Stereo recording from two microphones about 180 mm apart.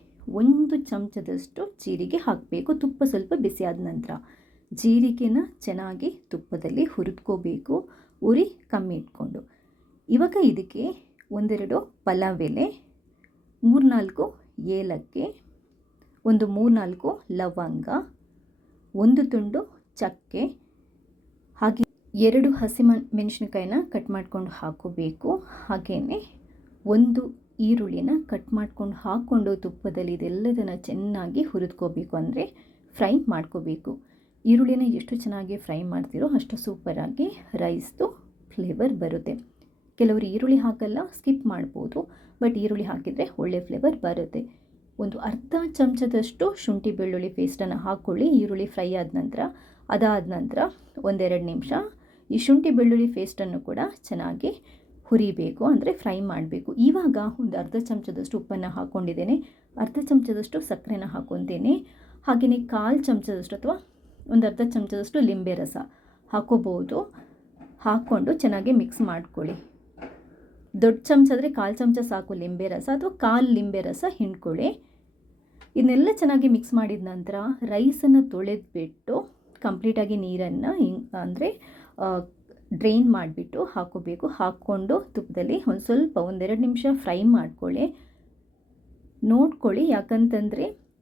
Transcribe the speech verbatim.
ಒಂದು ಚಮಚದಷ್ಟು ಜೀರಿಗೆ ಹಾಕಬೇಕು. ತುಪ್ಪ ಸ್ವಲ್ಪ ಬಿಸಿ ಆದ ನಂತರ ಜೀರಿಗೆನ ಚೆನ್ನಾಗಿ ತುಪ್ಪದಲ್ಲಿ ಹುರಿದ್ಕೋಬೇಕು, ಉರಿ ಕಮ್ಮಿ ಇಟ್ಕೊಂಡು. ಇವಾಗ ಇದಕ್ಕೆ ಒಂದೆರಡು ಪಲಾವ್ ಎಲೆ, ಮೂರ್ನಾಲ್ಕು ಏಲಕ್ಕಿ, ಒಂದು ಮೂರ್ನಾಲ್ಕು ಲವಂಗ, ಒಂದು ತುಂಡು ಚಕ್ಕೆ, ಹಾಗೆ ಎರಡು ಹಸಿ ಮೆಣಸಿನಕಾಯಿನ ಕಟ್ ಮಾಡ್ಕೊಂಡು ಹಾಕೋಬೇಕು. ಹಾಗೆಯೇ ಒಂದು ಈರುಳ್ಳಿನ ಕಟ್ ಮಾಡ್ಕೊಂಡು ಹಾಕ್ಕೊಂಡು ತುಪ್ಪದಲ್ಲಿ ಇದೆಲ್ಲದನ್ನು ಚೆನ್ನಾಗಿ ಹುರಿದ್ಕೋಬೇಕು, ಅಂದರೆ ಫ್ರೈ ಮಾಡ್ಕೋಬೇಕು. ಈರುಳ್ಳಿನ ಎಷ್ಟು ಚೆನ್ನಾಗಿ ಫ್ರೈ ಮಾಡ್ತೀರೋ ಅಷ್ಟು ಸೂಪರಾಗಿ ರೈಸ್ದು ಫ್ಲೇವರ್ ಬರುತ್ತೆ. ಕೆಲವರು ಈರುಳ್ಳಿ ಹಾಕಲ್ಲ, ಸ್ಕಿಪ್ ಮಾಡ್ಬೋದು, ಬಟ್ ಈರುಳ್ಳಿ ಹಾಕಿದರೆ ಒಳ್ಳೆ ಫ್ಲೇವರ್ ಬರುತ್ತೆ. ಒಂದು ಅರ್ಧ ಚಮಚದಷ್ಟು ಶುಂಠಿ ಬೆಳ್ಳುಳ್ಳಿ ಪೇಸ್ಟನ್ನು ಹಾಕ್ಕೊಳ್ಳಿ ಈರುಳ್ಳಿ ಫ್ರೈ ಆದ ನಂತರ. ಅದಾದ ನಂತರ ಒಂದೆರಡು ನಿಮಿಷ ಈ ಶುಂಠಿ ಬೆಳ್ಳುಳ್ಳಿ ಪೇಸ್ಟನ್ನು ಕೂಡ ಚೆನ್ನಾಗಿ ಹುರಿಬೇಕು, ಅಂದರೆ ಫ್ರೈ ಮಾಡಬೇಕು. ಇವಾಗ ಒಂದು ಅರ್ಧ ಚಮಚದಷ್ಟು ಉಪ್ಪನ್ನು ಹಾಕ್ಕೊಂಡಿದ್ದೇನೆ, ಅರ್ಧ ಚಮಚದಷ್ಟು ಸಕ್ಕರೆನ ಹಾಕ್ಕೊತೇನೆ. ಹಾಗೆಯೇ ಕಾಲು ಚಮಚದಷ್ಟು ಅಥವಾ ಒಂದು ಅರ್ಧ ಚಮಚದಷ್ಟು ಲಿಂಬೆ ರಸ ಹಾಕೋಬೋದು. ಹಾಕ್ಕೊಂಡು ಚೆನ್ನಾಗಿ ಮಿಕ್ಸ್ ಮಾಡ್ಕೊಳ್ಳಿ. ದೊಡ್ಡ ಚಮಚ ಆದರೆ ಕಾಲು ಚಮಚ ಸಾಕು ಲಿಂಬೆ ರಸ, ಅಥವಾ ಕಾಲು ಲಿಂಬೆ ರಸ ಹಿಂಡ್ಕೊಳ್ಳಿ. ಇದನ್ನೆಲ್ಲ ಚೆನ್ನಾಗಿ ಮಿಕ್ಸ್ ಮಾಡಿದ ನಂತರ ರೈಸನ್ನು ತೊಳೆದ್ಬಿಟ್ಟು ಕಂಪ್ಲೀಟಾಗಿ ನೀರನ್ನು ಹಿಂಗೆ ಅಂದರೆ ಡ್ರೈನ್ ಮಾಡಿಬಿಟ್ಟು ಹಾಕೋಬೇಕು. ಹಾಕ್ಕೊಂಡು ತುಪ್ಪದಲ್ಲಿ ಒಂದು ಸ್ವಲ್ಪ ಒಂದೆರಡು ನಿಮಿಷ ಫ್ರೈ ಮಾಡ್ಕೊಳ್ಳಿ. ನೋಡ್ಕೊಳ್ಳಿ, ಯಾಕಂತಂದರೆ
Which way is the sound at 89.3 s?
10° right (ahead or behind).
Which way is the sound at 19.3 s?
15° right (ahead or behind).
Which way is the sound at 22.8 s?
15° right (ahead or behind).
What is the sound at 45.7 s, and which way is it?
A woman's voice, 5° right (ahead or behind).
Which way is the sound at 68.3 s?
10° right (ahead or behind).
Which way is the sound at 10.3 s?
15° right (ahead or behind).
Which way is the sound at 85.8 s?
5° right (ahead or behind).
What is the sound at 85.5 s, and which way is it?
Speech, 10° left (ahead or behind).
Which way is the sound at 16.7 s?
15° right (ahead or behind).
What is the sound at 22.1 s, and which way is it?
Speech, 15° right (ahead or behind).